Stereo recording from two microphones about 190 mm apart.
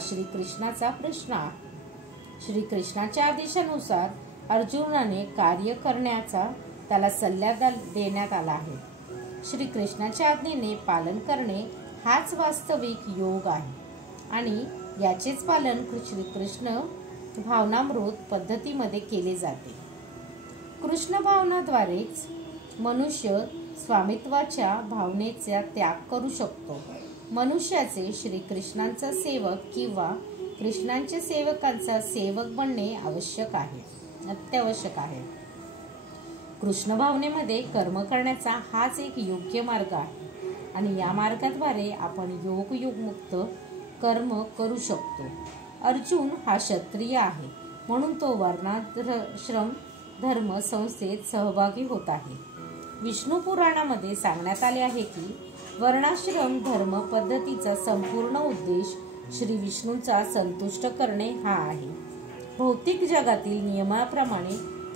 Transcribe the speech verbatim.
श्रीकृष्णाचा प्रश्न आहे. श्रीकृष्णाच्या आदेशानुसार अर्जुनाने कार्य करण्याचा त्याला सल्ला देण्यात आला आहे. श्रीकृष्णाच्या आज्ञेने पालन करणे हाच वास्तविक योग आहे आणि याचेच पालन श्रीकृष्ण भावनामृत पद्धतीमध्ये केले जाते. कृष्ण भावनाद्वारेच मनुष्य स्वामित्वाच्या भावनेचा त्याग करू शकतो. मनुष्याचे श्रीकृष्णांचा सेवक किंवा कृष्णांच्या सेवकांचा सेवक बनणे आवश्यक आहे, अत्यावश्यक आहे. कृष्ण भावनेमध्ये कर्म करण्याचा हाच एक योग्य मार्ग आहे आणि या मार्गाद्वारे आपण योग योगमुक्त कर्म करू शकतो. अर्जुन हा क्षत्रिय आहे म्हणून तो वर्णाश्रम धर्म संस्थेत सहभागी होत आहे. विष्णू पुराणामध्ये सांगण्यात आले आहे की वर्णाश्रम धर्म पद्धतीचा संपूर्ण उद्देश श्री विष्णूंचा संतुष्ट करणे हा आहे. भौतिक जगातील नियमाप्रमाणे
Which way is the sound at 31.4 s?
35° right (ahead or behind).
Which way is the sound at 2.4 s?
35° right (ahead or behind).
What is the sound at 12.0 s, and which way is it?
A woman's voice, 35° right (ahead or behind).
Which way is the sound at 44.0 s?
30° right (ahead or behind).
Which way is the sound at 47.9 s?
35° right (ahead or behind).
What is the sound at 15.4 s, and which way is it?
A woman's voice, 35° right (ahead or behind).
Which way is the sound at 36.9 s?
30° right (ahead or behind).